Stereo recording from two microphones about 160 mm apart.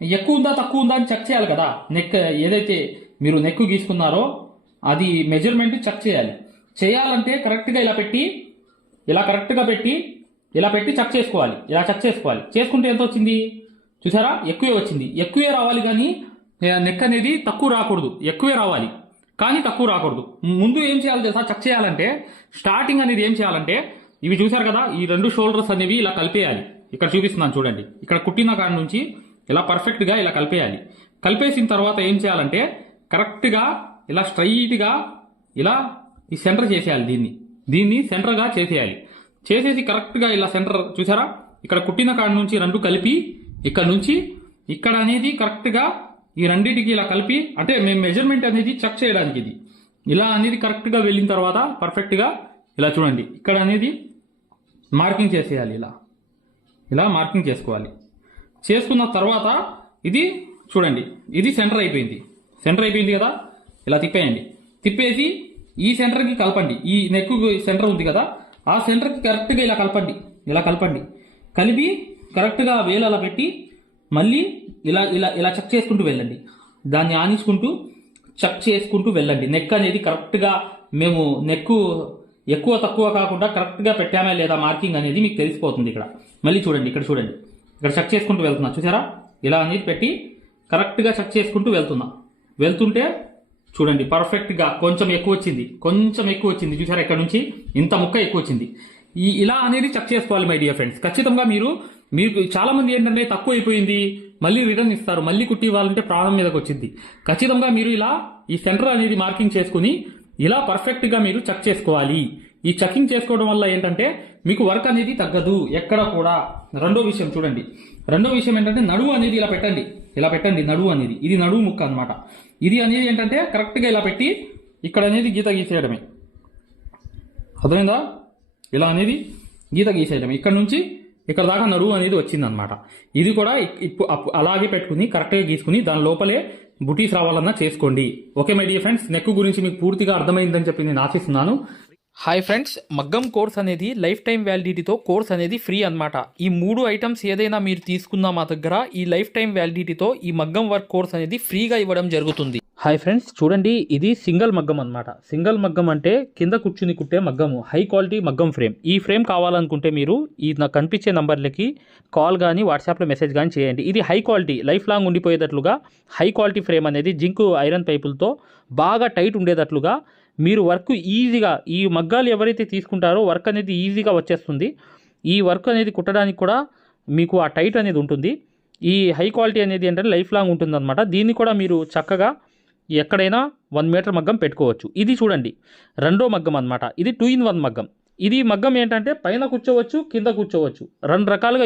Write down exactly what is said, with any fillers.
ఎక్కువ ఉందా తక్కువ ఉందా అని చెక్ చేయాలి కదా. నెక్ ఏదైతే మీరు నెక్ గీసుకున్నారో అది మెజర్మెంట్ చెక్ చేయాలి. చేయాలంటే కరెక్ట్గా ఇలా పెట్టి ఇలా కరెక్ట్గా పెట్టి ఇలా పెట్టి చెక్ చేసుకోవాలి. ఇలా చెక్ చేసుకోవాలి. చేసుకుంటే ఎంత వచ్చింది చూసారా, ఎక్కువే వచ్చింది. ఎక్కువే రావాలి కానీ నెక్ అనేది తక్కువ రాకూడదు. ఎక్కువే రావాలి కానీ తక్కువ రాకూడదు. ముందు ఏం చేయాలి తెలుసా, చెక్ చేయాలంటే స్టార్టింగ్ అనేది ఏం చేయాలంటే ఇవి చూసారు కదా, ఈ రెండు షోల్డర్స్ అనేవి ఇలా కలిపేయాలి. ఇక్కడ చూపిస్తున్నాను చూడండి. ఇక్కడ కుట్టిన కాడి నుంచి ఇలా పర్ఫెక్ట్గా ఇలా కలిపేయాలి. కలిపేసిన తర్వాత ఏం చేయాలంటే కరెక్ట్గా ఇలా స్ట్రైట్గా ఇలా ఈ సెంటర్ చేసేయాలి. దీన్ని దీన్ని సెంటర్గా చేసేయాలి. చేసేసి కరెక్ట్గా ఇలా సెంటర్ చూసారా, ఇక్కడ కుట్టిన కాడి నుంచి రెండు కలిపి ఇక్కడ నుంచి ఇక్కడ అనేది కరెక్ట్గా ఈ రెండింటికి ఇలా కలిపి, అంటే మేము మెజర్మెంట్ అనేది చెక్ చేయడానికి ఇది ఇలా అనేది కరెక్ట్గా వెళ్ళిన తర్వాత పర్ఫెక్ట్గా ఇలా చూడండి ఇక్కడ అనేది మార్కింగ్ చేసేయాలి. ఇలా ఇలా మార్కింగ్ చేసుకోవాలి. చేసుకున్న తర్వాత ఇది చూడండి, ఇది సెంటర్ అయిపోయింది. సెంటర్ అయిపోయింది కదా, ఇలా తిప్పేయండి. తిప్పేసి ఈ సెంటర్కి కలపండి. ఈ నెక్ సెంటర్ ఉంది కదా, ఆ సెంటర్కి కరెక్ట్గా ఇలా కలపండి. ఇలా కలపండి. కలిపి కరెక్ట్గా వేలు అలా పెట్టి మళ్ళీ ఇలా ఇలా ఇలా చెక్ చేసుకుంటూ వెళ్ళండి. దాన్ని ఆనించుకుంటూ చెక్ చేసుకుంటూ వెళ్ళండి. నెక్ అనేది కరెక్ట్గా మేము నెక్ ఎక్కువ తక్కువ కాకుండా కరెక్ట్గా పెట్టామా లేదా మార్కింగ్ అనేది మీకు తెలిసిపోతుంది. ఇక్కడ మళ్ళీ చూడండి, ఇక్కడ చూడండి, ఇక్కడ చెక్ చేసుకుంటూ వెళ్తున్నా చూసారా, ఇలా అనేది పెట్టి కరెక్ట్గా చెక్ చేసుకుంటూ వెళ్తున్నా. వెళ్తుంటే చూడండి పర్ఫెక్ట్గా కొంచెం ఎక్కువ వచ్చింది, కొంచెం ఎక్కువ వచ్చింది చూసారా, ఇక్కడ నుంచి ఇంత ముక్క ఎక్కువ వచ్చింది. ఈ ఇలా అనేది చెక్ చేసుకోవాలి మై డియర్ ఫ్రెండ్స్. ఖచ్చితంగా మీరు మీకు చాలా మంది ఏంటంటే తక్కువ అయిపోయింది మళ్ళీ రిటర్న్ ఇస్తారు, మళ్ళీ కుట్టి ఇవ్వాలంటే ప్రాణం మీదకి వచ్చింది. ఖచ్చితంగా మీరు ఇలా ఈ సెంటర్ అనేది మార్కింగ్ చేసుకుని ఇలా పర్ఫెక్ట్గా మీరు చెక్ చేసుకోవాలి. ఈ చెకింగ్ చేసుకోవడం వల్ల ఏంటంటే మీకు వర్క్ అనేది తగ్గదు ఎక్కడ కూడా. రెండో విషయం చూడండి, రెండో విషయం ఏంటంటే నడువు అనేది ఇలా పెట్టండి. ఇలా పెట్టండి నడువు అనేది, ఇది నడువు ముక్క అనమాట. ఇది అనేది ఏంటంటే కరెక్ట్గా ఇలా పెట్టి ఇక్కడ అనేది గీత గీసేయడమే, అర్థమైందా? ఇలా అనేది గీత గీసేయడమే. ఇక్కడ నుంచి ఇక్కడ దాకా నడువు అనేది వచ్చిందనమాట. ఇది కూడా ఇప్పుడు అలాగే పెట్టుకుని కరెక్ట్గా గీసుకుని దాని లోపలే బుటీస్ రావాలన్నా చేసుకోండి. Okay my dear friends, neck గురించి మీకు పూర్తిగా అర్థమైందని చెప్పి నేను ఆశిస్తున్నాను. హాయ్ ఫ్రెండ్స్, మగ్గం కోర్స్ అనేది లైఫ్ టైం వ్యాలిడిటీతో కోర్స్ అనేది ఫ్రీ అనమాట. ఈ మూడు ఐటమ్స్ ఏదైనా మీరు తీసుకున్నా మా దగ్గర ఈ లైఫ్ టైం వ్యాలిడిటీతో ఈ మగ్గం వర్క్ కోర్స్ అనేది ఫ్రీగా ఇవ్వడం జరుగుతుంది. హాయ్ ఫ్రెండ్స్, చూడండి ఇది సింగిల్ మగ్గం అనమాట. సింగిల్ మగ్గం అంటే కింద కూర్చుని కుట్టే మగ్గము, హై క్వాలిటీ మగ్గం ఫ్రేమ్. ఈ ఫ్రేమ్ కావాలనుకుంటే మీరు ఈ నాకు కనిపించే నంబర్లకి కాల్ కానీ వాట్సాప్లో మెసేజ్ కానీ చేయండి. ఇది high quality, life long ఉండిపోయేటట్లుగా high quality frame అనేది జింక్ ఐరన్ పైపులతో బాగా టైట్ ఉండేటట్లుగా మీరు వర్క్ ఈజీగా, ఈ మగ్గాలు ఎవరైతే తీసుకుంటారో వర్క్ అనేది ఈజీగా వచ్చేస్తుంది. ఈ వర్క్ అనేది కుట్టడానికి కూడా మీకు ఆ టైట్ అనేది ఉంటుంది. ఈ హై క్వాలిటీ అనేది ఏంటంటే లైఫ్ లాంగ్ ఉంటుందన్నమాట. దీన్ని కూడా మీరు చక్కగా ఎక్కడైనా వన్ మీటర్ మగ్గం పెట్టుకోవచ్చు. ఇది చూడండి రెండో మగ్గం అనమాట. ఇది టూ ఇన్ వన్ మగ్గం. ఇది మగ్గం ఏంటంటే పైన కూర్చోవచ్చు, కింద కూర్చోవచ్చు, రెండు రకాలుగా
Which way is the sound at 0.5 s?
45° right (ahead or behind).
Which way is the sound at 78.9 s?
30° right (ahead or behind).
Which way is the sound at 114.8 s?
70° right (ahead or behind).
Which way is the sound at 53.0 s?
45° right (ahead or behind).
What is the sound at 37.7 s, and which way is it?
Speech, 35° right (ahead or behind).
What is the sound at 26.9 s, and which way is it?
Speech, 55° right (ahead or behind).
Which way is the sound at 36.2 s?
50° right (ahead or behind).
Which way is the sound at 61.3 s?
50° right (ahead or behind).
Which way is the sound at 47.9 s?
55° right (ahead or behind).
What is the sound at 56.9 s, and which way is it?
Speech, 55° right (ahead or behind).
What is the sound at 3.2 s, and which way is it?
A woman's voice, 65° right (ahead or behind).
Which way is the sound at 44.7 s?
50° right (ahead or behind).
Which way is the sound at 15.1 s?
55° right (ahead or behind).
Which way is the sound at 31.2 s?
40° right (ahead or behind).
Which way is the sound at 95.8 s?
55° right (ahead or behind).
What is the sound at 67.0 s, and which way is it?
A man's voice, 55° right (ahead or behind).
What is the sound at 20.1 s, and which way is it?
A woman's voice, 50° right (ahead or behind).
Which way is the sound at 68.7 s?
65° right (ahead or behind).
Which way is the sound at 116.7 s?
55° right (ahead or behind).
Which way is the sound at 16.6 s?
75° right (ahead or behind).